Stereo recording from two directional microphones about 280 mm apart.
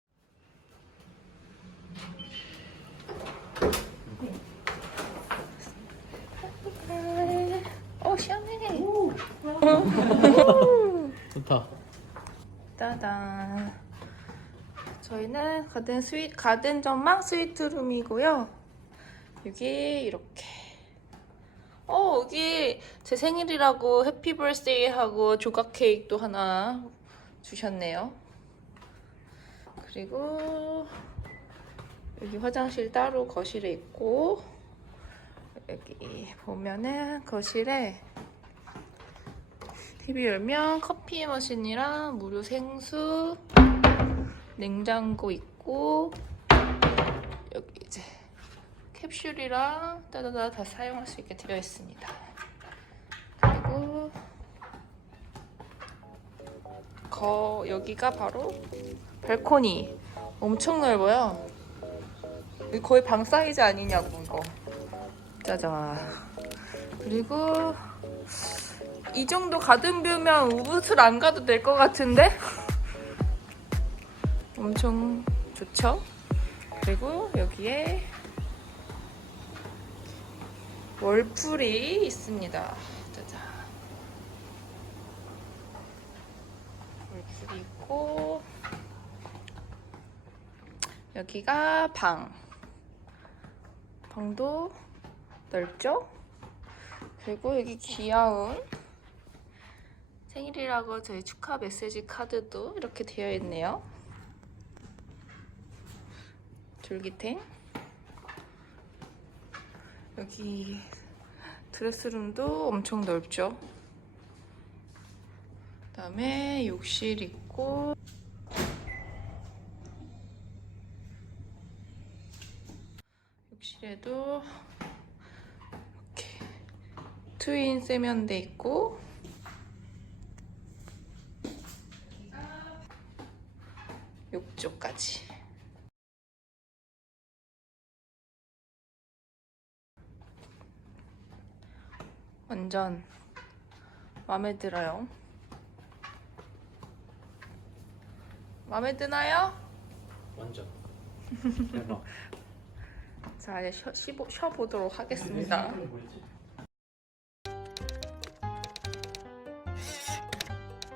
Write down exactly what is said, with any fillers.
오, 시원해. 오. 좋다. 따단. 저희는 가든 스윗 가든 전망 스위트룸이고요. 여기 이렇게. 어, 여기 제 생일이라고 해피 버스데이 하고 조각 케이크도 하나 주셨네요. 그리고 여기 화장실 따로 거실에 있고, 여기 보면은 거실에 티비 열면 커피 머신이랑 무료 생수, 냉장고 있고, 여기 이제 캡슐이랑 따다다 다 사용할 수 있게 되어 있습니다. 그리고 거 여기가 바로 발코니. 엄청 넓어요. 거의 방 사이즈 아니냐고 이거. 짜잔. 그리고 이 정도 가든뷰면 우붓을 안 가도 될 것 같은데? 엄청 좋죠? 그리고 여기에 월풀이 있습니다. 짜잔. 월풀이 있고, 여기가 방. 방도 넓죠? 그리고 여기 귀여운 생일이라고 저희 축하 메시지 카드도 이렇게 되어 있네요. 줄기탱. 여기 드레스룸도 엄청 넓죠? 그 다음에 욕실 있고, 욕실에도 이렇게 트윈 세면대 있고, 욕조까지. 완전 마음에 들어요. 마음에 드나요? 완전. 대박. 자, 이제 쉬, 쉬, 쉬어보도록 하겠습니다.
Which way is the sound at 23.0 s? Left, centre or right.
Centre.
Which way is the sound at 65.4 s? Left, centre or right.
Centre.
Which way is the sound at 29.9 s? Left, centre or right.
Centre.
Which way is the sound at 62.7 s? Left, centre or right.
Centre.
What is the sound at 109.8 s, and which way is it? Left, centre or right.
Speech, centre.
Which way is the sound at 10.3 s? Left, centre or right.
Centre.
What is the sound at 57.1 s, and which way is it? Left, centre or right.
A woman's voice, centre.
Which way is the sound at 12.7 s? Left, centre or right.
Centre.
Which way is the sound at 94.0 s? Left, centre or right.
Centre.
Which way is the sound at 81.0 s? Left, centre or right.
Centre.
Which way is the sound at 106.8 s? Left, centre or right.
Centre.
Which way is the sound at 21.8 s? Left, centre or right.
Centre.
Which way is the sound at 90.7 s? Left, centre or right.
Centre.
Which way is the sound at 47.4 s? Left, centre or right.
Centre.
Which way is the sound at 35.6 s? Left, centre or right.
Centre.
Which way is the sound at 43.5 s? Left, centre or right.
Left.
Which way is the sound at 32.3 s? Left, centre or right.
Centre.